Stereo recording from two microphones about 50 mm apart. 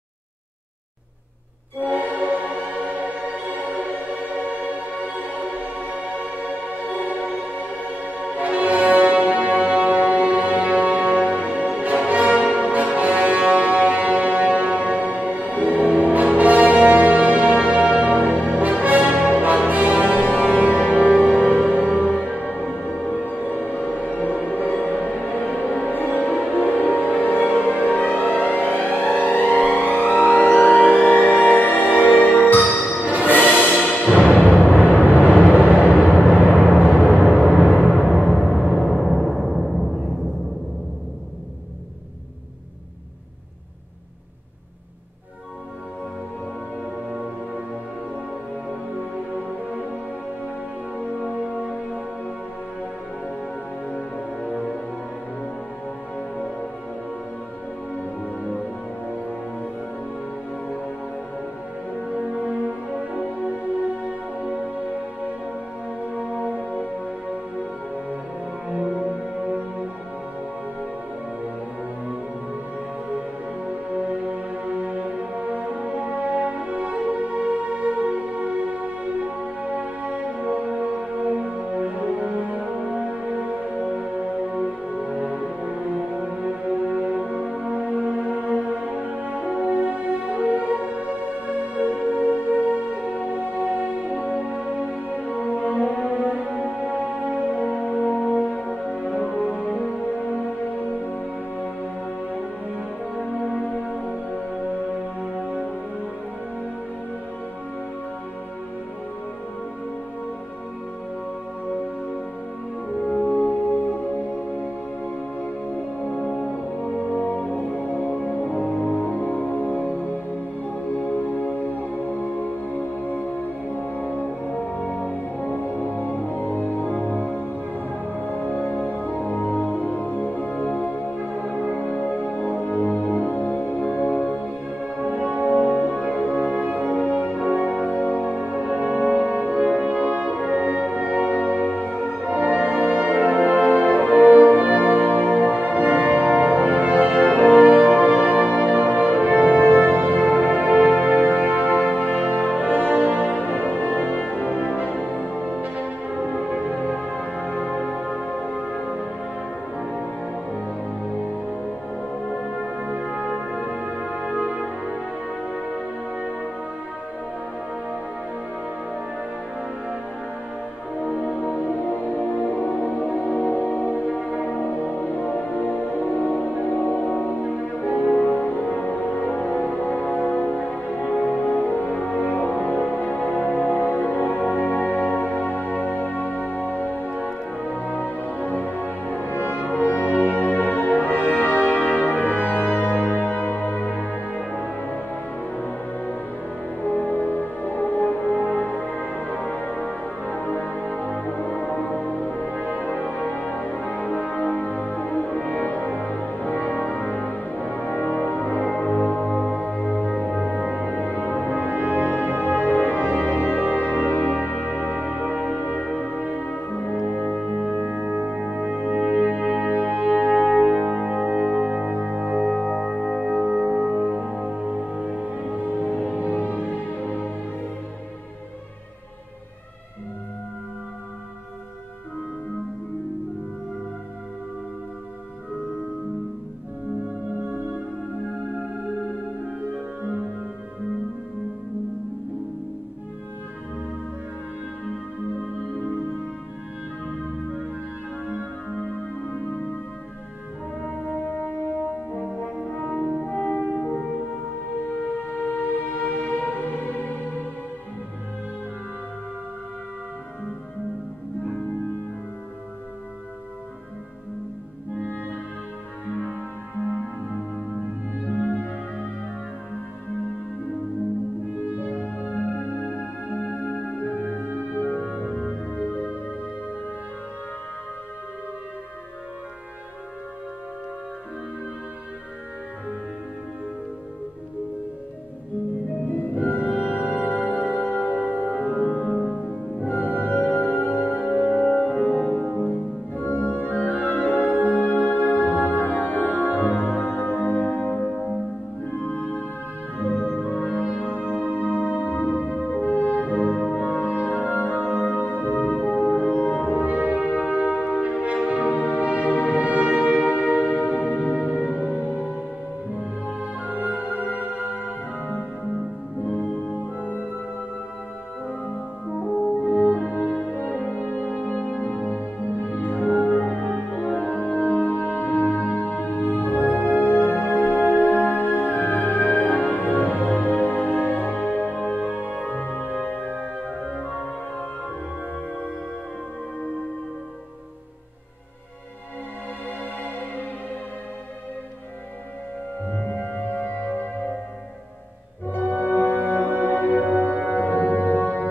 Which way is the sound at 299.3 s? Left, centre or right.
Left.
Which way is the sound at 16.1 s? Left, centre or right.
Right.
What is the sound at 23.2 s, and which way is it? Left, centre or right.
Music, left.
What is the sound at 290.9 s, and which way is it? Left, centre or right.
Music, right.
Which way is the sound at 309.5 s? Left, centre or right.
Right.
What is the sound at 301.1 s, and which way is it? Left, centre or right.
Music, centre.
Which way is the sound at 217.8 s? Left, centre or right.
Centre.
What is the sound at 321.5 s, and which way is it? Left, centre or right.
Music, left.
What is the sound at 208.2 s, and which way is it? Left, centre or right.
Music, left.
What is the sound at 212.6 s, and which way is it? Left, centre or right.
Music, left.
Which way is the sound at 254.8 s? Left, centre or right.
Left.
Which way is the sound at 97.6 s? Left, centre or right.
Left.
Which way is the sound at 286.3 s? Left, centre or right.
Right.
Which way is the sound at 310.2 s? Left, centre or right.
Right.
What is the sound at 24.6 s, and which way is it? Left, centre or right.
Music, left.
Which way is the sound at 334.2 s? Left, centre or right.
Left.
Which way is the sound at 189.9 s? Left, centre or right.
Left.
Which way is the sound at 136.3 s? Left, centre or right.
Right.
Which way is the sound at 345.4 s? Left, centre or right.
Left.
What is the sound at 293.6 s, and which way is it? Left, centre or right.
Music, left.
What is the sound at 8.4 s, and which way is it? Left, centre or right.
Music, right.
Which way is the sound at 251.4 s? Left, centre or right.
Left.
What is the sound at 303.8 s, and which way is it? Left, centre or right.
Music, centre.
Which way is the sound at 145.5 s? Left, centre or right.
Right.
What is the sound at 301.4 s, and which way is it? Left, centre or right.
Music, right.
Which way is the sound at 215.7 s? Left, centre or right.
Centre.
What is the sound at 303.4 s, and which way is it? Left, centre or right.
Music, centre.